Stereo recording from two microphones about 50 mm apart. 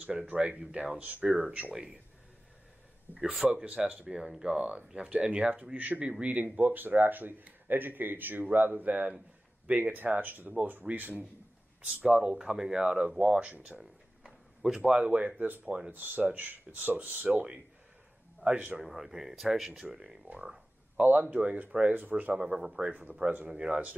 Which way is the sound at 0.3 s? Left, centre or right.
Right.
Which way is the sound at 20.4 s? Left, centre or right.
Centre.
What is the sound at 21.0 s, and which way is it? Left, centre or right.
Speech, right.